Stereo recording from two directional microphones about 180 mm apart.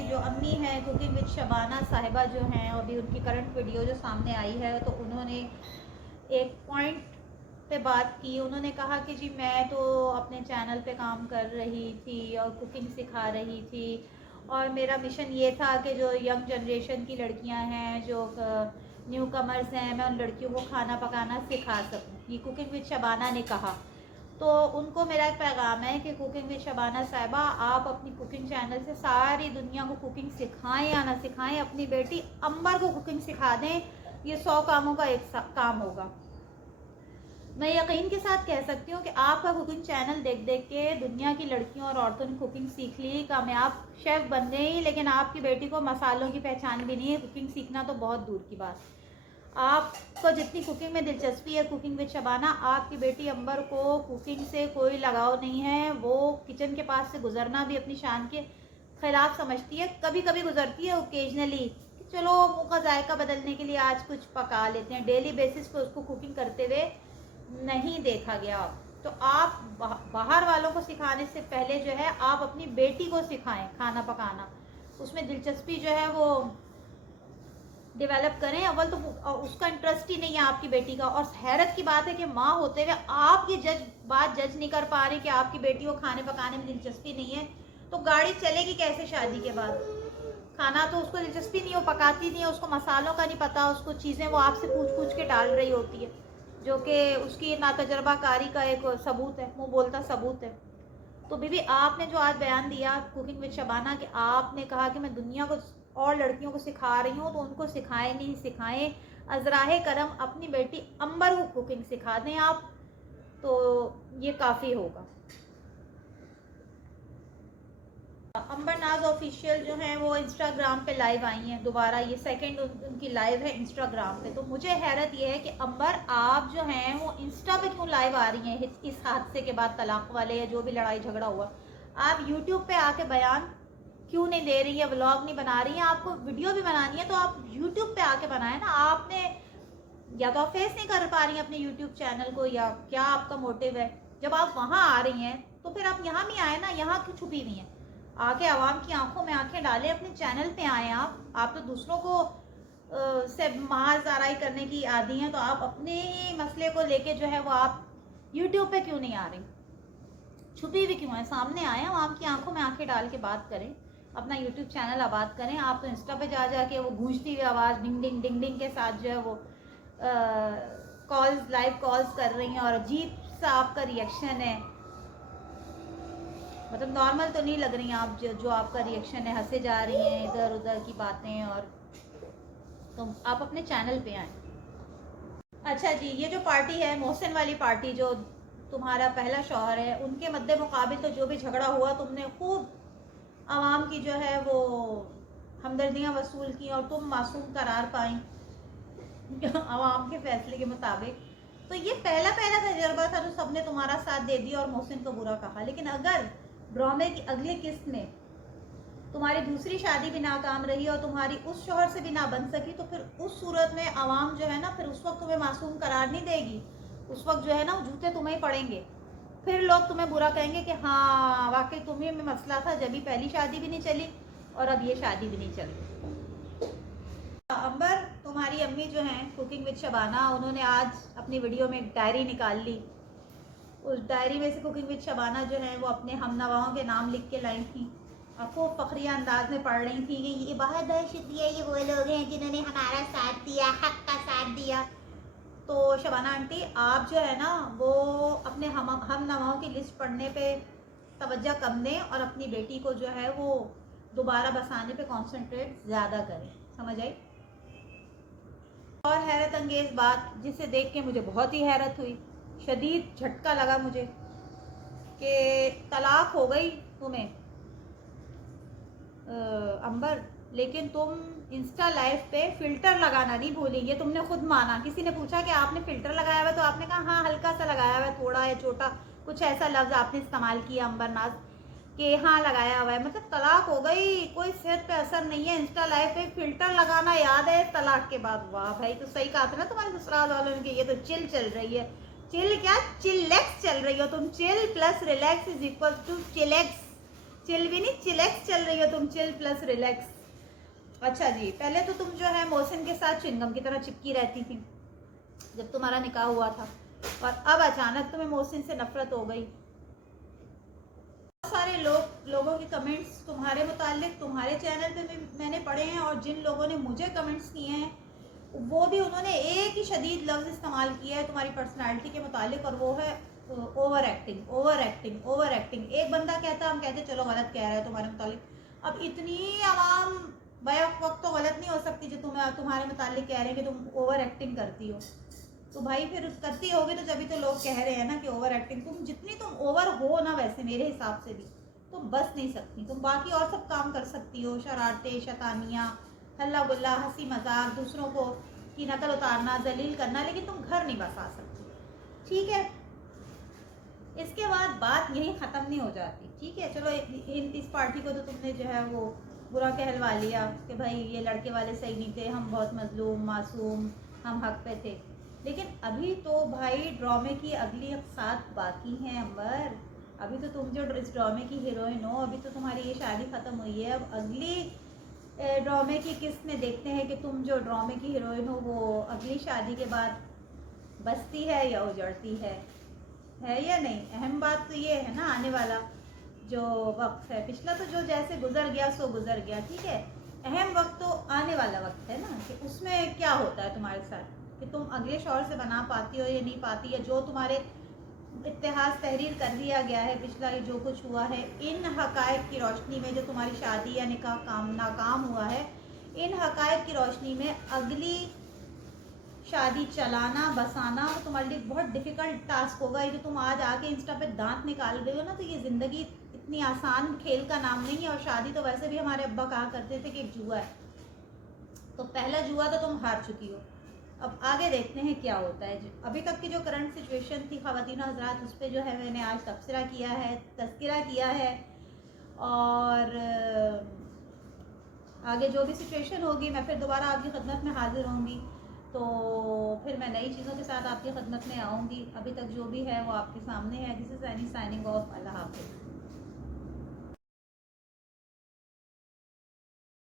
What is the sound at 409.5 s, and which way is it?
A woman's voice, 15° right (ahead or behind).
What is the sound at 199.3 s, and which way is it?
A woman's voice, 10° right (ahead or behind).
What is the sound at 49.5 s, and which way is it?
Speech, 15° right (ahead or behind).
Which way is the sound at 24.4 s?
10° right (ahead or behind).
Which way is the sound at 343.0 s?
15° right (ahead or behind).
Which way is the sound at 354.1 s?
15° right (ahead or behind).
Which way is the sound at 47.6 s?
10° right (ahead or behind).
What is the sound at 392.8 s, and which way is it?
A woman's voice, 10° right (ahead or behind).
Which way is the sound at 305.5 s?
15° right (ahead or behind).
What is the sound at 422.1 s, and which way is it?
A woman's voice, 15° right (ahead or behind).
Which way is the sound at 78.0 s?
10° right (ahead or behind).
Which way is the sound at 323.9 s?
15° right (ahead or behind).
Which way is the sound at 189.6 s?
10° right (ahead or behind).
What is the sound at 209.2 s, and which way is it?
A woman's voice, 5° right (ahead or behind).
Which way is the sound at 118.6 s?
10° right (ahead or behind).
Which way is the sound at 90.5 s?
5° right (ahead or behind).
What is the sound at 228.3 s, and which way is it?
A woman's voice, 15° right (ahead or behind).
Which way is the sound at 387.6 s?
10° right (ahead or behind).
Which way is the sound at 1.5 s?
10° right (ahead or behind).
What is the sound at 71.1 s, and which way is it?
A woman's voice, 10° right (ahead or behind).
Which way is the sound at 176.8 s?
10° right (ahead or behind).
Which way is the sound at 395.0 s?
10° right (ahead or behind).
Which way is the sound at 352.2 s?
15° right (ahead or behind).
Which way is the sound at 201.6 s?
10° right (ahead or behind).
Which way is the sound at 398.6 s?
15° right (ahead or behind).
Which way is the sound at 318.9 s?
20° right (ahead or behind).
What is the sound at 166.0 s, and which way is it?
A woman's voice, 10° right (ahead or behind).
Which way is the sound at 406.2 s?
15° right (ahead or behind).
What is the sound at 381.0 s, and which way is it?
A woman's voice, 10° right (ahead or behind).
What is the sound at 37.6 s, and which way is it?
A woman's voice, 10° right (ahead or behind).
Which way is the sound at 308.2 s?
10° right (ahead or behind).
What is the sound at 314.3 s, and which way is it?
A woman's voice, 20° right (ahead or behind).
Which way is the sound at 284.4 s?
15° right (ahead or behind).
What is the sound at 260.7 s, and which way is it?
A woman's voice, 20° right (ahead or behind).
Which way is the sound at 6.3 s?
10° right (ahead or behind).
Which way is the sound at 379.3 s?
10° right (ahead or behind).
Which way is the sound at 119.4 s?
10° right (ahead or behind).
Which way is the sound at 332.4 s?
20° right (ahead or behind).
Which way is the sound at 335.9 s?
20° right (ahead or behind).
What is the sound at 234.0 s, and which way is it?
A woman's voice, 10° right (ahead or behind).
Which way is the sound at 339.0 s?
15° right (ahead or behind).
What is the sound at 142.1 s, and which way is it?
A woman's voice, 10° right (ahead or behind).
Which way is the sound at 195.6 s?
10° right (ahead or behind).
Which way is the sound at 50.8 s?
10° right (ahead or behind).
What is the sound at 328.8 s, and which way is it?
A woman's voice, 20° right (ahead or behind).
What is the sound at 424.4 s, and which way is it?
A woman's voice, 15° right (ahead or behind).